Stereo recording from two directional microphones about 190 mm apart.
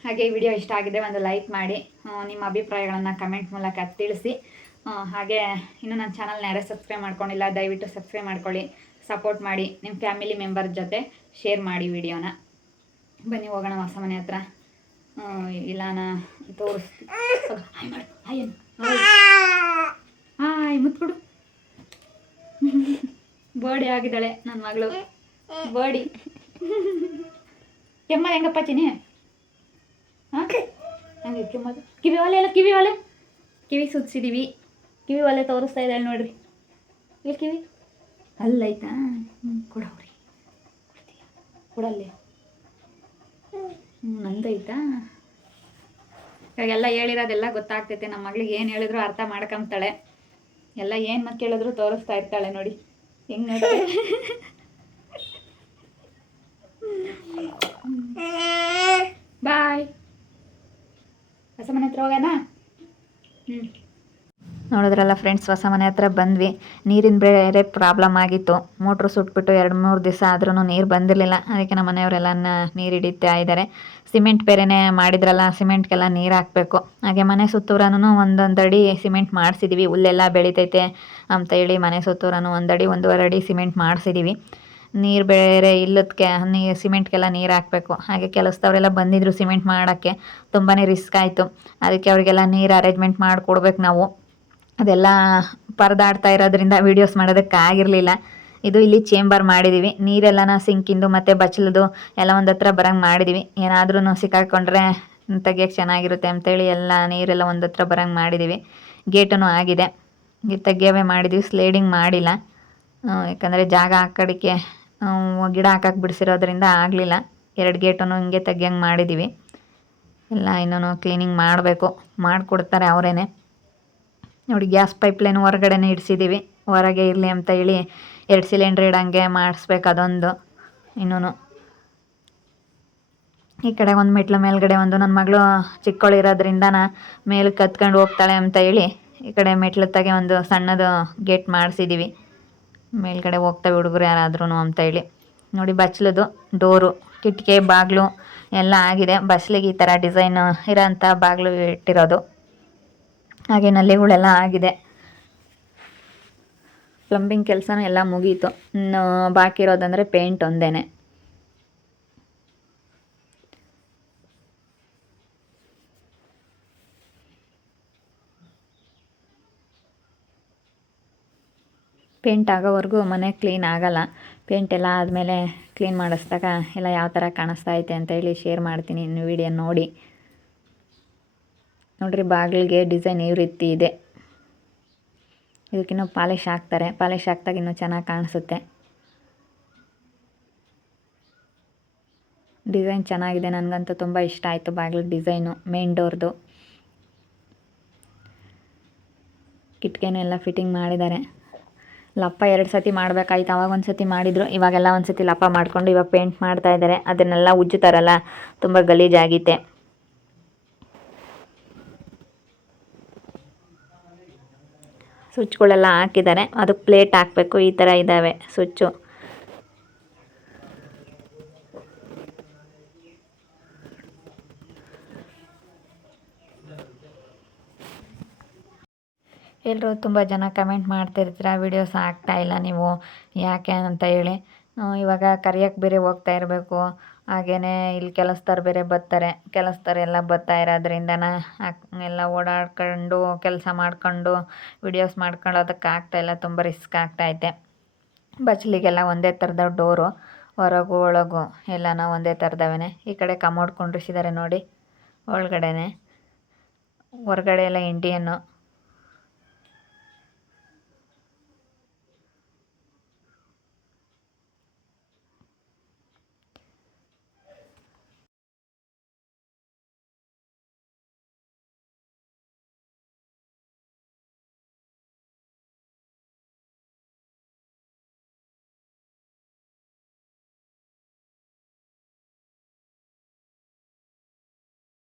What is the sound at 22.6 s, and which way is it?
A woman's voice, centre (ahead or behind).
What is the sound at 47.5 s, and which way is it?
A woman's voice, centre (ahead or behind).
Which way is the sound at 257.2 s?
25° left (ahead or behind).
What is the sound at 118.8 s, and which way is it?
Speech, 15° left (ahead or behind).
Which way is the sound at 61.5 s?
5° left (ahead or behind).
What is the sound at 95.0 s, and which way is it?
A woman's voice, 15° left (ahead or behind).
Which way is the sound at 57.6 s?
Centre (ahead or behind).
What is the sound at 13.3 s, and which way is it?
A woman's voice, 5° left (ahead or behind).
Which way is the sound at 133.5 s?
15° left (ahead or behind).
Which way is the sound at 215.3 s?
10° left (ahead or behind).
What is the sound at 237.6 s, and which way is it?
Speech, 25° left (ahead or behind).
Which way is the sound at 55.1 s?
10° left (ahead or behind).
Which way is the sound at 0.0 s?
5° left (ahead or behind).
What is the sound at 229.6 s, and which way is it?
Speech, 20° left (ahead or behind).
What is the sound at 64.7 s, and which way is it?
A woman's voice, 15° left (ahead or behind).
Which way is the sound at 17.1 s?
5° right (ahead or behind).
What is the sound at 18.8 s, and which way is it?
Babbling, centre (ahead or behind).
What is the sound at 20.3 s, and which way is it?
Speech, 10° left (ahead or behind).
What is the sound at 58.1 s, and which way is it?
Child singing, centre (ahead or behind).